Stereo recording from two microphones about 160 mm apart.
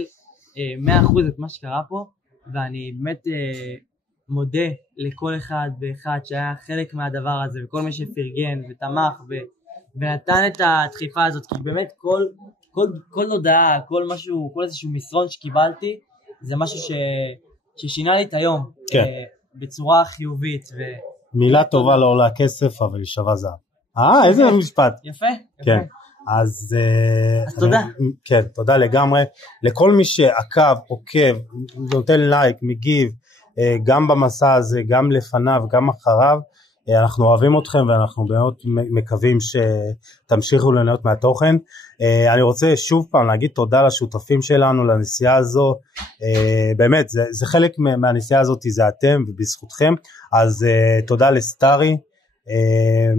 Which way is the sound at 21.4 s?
35° left (ahead or behind).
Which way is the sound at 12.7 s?
55° left (ahead or behind).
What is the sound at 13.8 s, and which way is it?
Speech, 30° left (ahead or behind).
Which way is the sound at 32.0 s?
25° left (ahead or behind).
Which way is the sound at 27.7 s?
10° left (ahead or behind).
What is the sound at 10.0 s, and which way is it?
Speech, 20° left (ahead or behind).